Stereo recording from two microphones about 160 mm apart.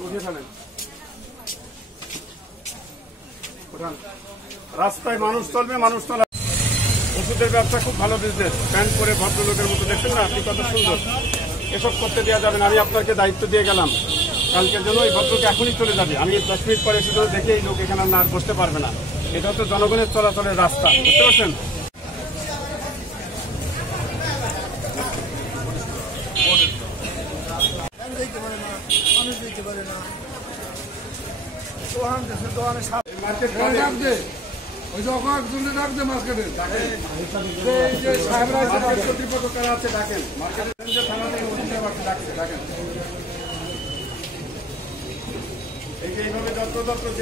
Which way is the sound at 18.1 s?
20° left (ahead or behind).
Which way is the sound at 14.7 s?
10° left (ahead or behind).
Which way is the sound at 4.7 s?
15° right (ahead or behind).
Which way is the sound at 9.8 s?
15° left (ahead or behind).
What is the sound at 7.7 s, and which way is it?
Speech, 20° left (ahead or behind).